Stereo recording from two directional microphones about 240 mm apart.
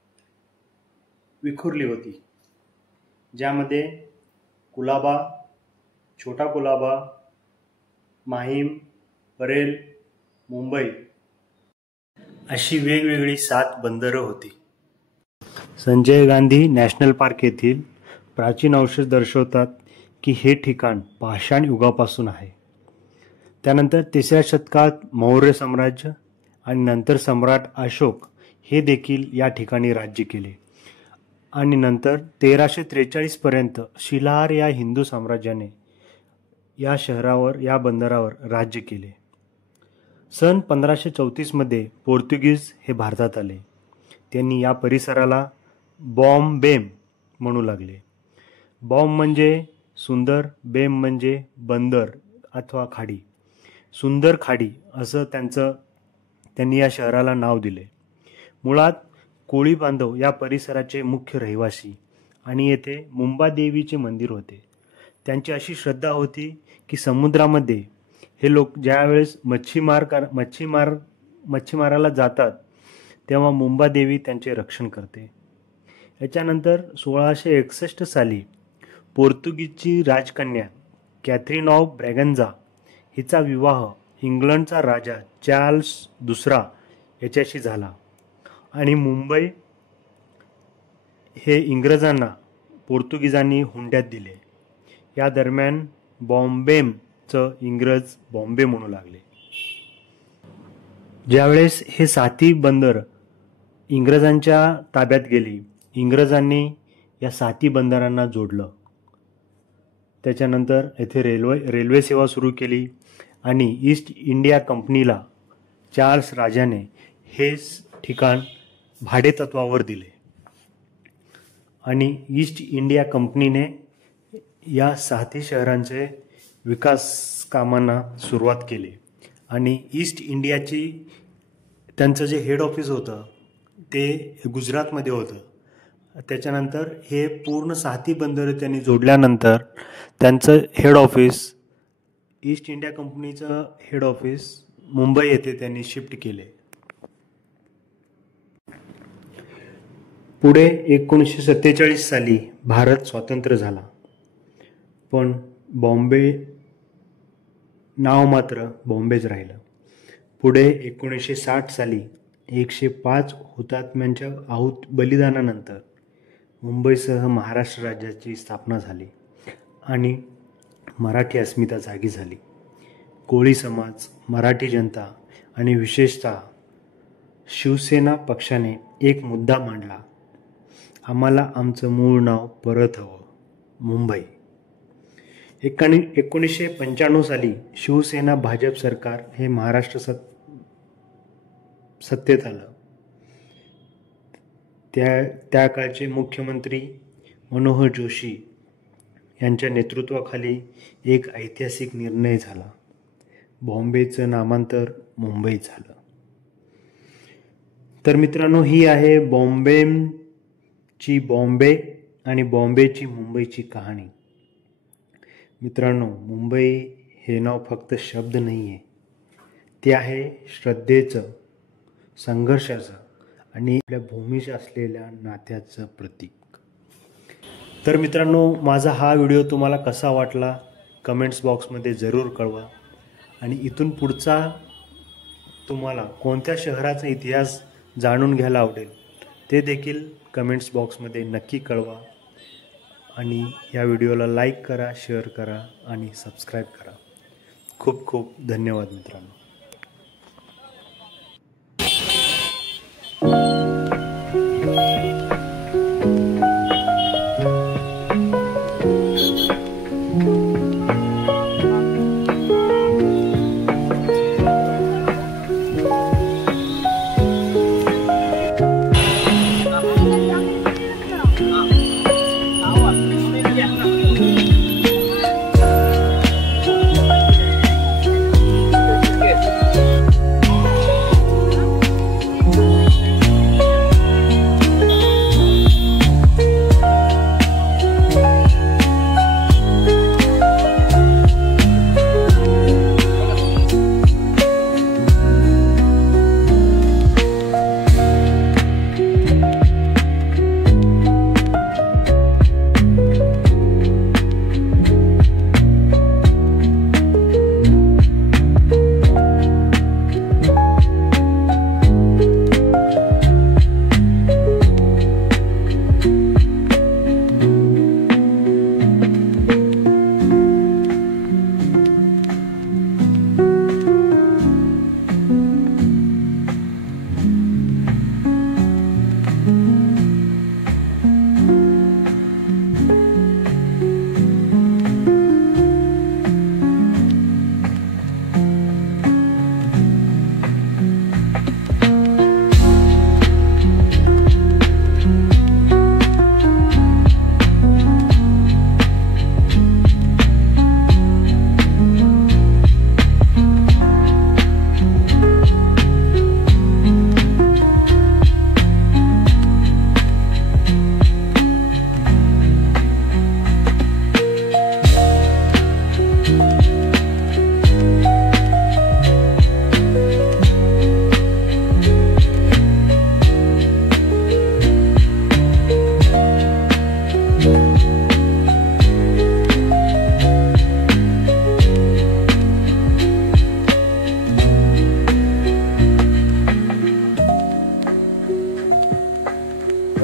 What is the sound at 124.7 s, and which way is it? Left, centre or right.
A man's voice, left.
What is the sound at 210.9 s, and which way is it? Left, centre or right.
Speech, left.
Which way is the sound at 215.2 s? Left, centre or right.
Left.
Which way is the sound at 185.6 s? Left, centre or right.
Left.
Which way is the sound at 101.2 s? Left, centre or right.
Left.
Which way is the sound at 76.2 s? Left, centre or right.
Left.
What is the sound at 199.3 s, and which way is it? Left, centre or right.
A man's voice, left.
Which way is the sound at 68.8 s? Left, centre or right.
Left.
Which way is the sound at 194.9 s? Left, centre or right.
Left.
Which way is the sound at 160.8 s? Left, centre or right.
Left.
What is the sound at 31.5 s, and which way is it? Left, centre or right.
Speech, left.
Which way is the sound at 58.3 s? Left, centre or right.
Left.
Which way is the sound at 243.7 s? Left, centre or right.
Left.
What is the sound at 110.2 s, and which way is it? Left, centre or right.
Speech, left.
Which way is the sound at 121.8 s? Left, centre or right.
Left.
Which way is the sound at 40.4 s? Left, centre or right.
Left.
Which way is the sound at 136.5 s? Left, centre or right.
Centre.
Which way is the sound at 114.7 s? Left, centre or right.
Left.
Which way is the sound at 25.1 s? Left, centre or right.
Left.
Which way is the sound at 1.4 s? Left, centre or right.
Centre.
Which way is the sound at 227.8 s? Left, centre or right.
Left.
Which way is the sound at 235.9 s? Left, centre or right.
Left.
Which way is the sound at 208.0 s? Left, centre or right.
Left.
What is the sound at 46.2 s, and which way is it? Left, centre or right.
Speech, left.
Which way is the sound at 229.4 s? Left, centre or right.
Left.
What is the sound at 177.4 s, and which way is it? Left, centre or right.
A man's voice, left.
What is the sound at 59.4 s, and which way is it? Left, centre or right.
Speech, left.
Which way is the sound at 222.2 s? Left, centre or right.
Left.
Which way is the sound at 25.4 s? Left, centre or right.
Left.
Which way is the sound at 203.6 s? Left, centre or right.
Left.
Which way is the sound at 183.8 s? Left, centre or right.
Left.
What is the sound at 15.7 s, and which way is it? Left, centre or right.
Speech, left.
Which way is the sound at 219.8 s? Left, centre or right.
Left.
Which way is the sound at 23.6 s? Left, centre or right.
Left.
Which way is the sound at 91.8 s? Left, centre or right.
Left.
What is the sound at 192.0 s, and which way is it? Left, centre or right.
A man's voice, left.